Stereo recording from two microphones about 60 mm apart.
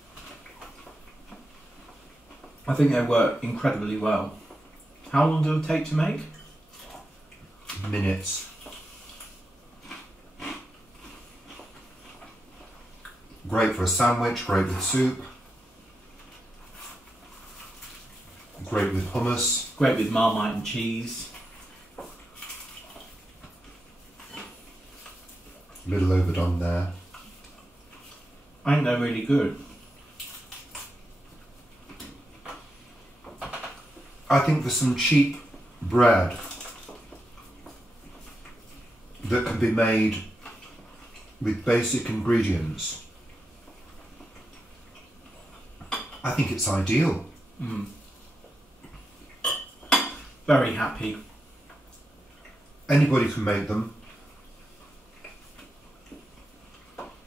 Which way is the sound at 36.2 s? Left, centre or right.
Centre.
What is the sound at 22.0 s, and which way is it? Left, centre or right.
Dishes, centre.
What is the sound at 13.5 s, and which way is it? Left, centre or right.
Speech, left.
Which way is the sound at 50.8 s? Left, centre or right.
Centre.